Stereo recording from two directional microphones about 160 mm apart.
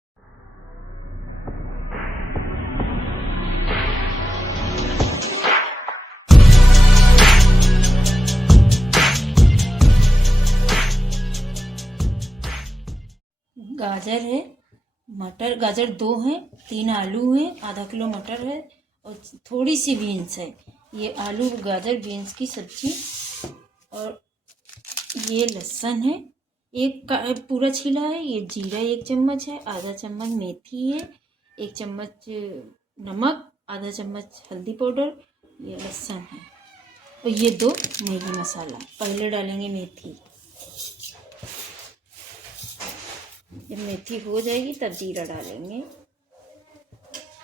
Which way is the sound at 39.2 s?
35° right (ahead or behind).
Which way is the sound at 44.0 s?
50° right (ahead or behind).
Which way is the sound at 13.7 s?
35° right (ahead or behind).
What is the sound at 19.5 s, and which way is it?
Speech, 45° right (ahead or behind).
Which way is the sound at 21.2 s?
30° right (ahead or behind).